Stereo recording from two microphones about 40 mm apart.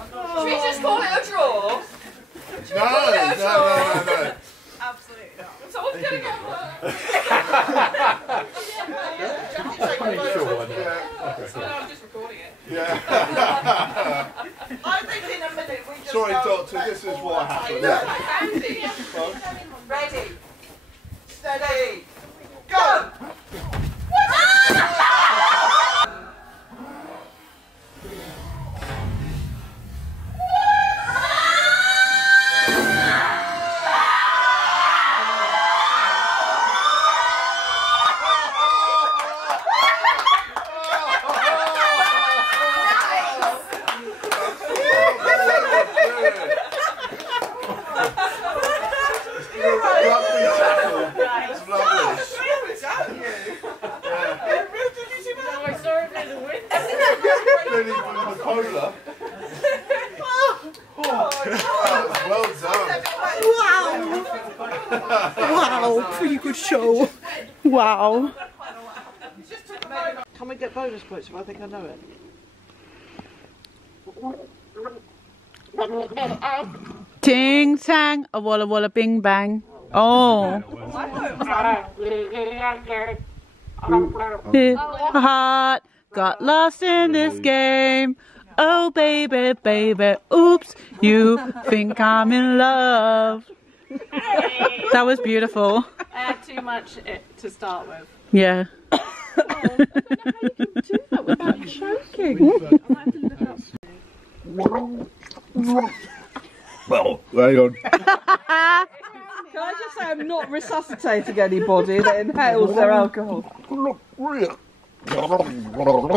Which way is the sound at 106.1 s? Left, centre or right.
Left.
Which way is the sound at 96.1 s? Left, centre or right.
Centre.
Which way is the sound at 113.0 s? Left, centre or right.
Centre.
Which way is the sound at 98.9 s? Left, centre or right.
Left.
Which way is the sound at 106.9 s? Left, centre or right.
Centre.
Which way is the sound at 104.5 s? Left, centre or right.
Centre.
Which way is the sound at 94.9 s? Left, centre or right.
Left.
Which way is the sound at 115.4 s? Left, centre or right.
Left.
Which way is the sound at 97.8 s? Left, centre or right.
Centre.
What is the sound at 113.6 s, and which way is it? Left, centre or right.
Speech, centre.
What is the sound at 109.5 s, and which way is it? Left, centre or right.
A woman's voice, left.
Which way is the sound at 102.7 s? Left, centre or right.
Centre.